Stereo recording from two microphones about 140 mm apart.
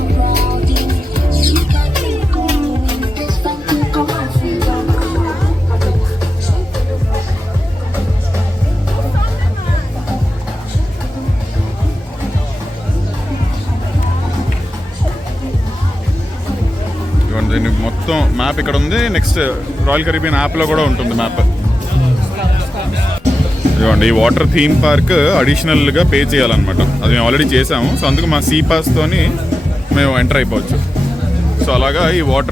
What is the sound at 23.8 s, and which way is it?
Speech, centre (ahead or behind).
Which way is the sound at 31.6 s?
Centre (ahead or behind).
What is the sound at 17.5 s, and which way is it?
Speech, centre (ahead or behind).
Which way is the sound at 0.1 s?
90° right.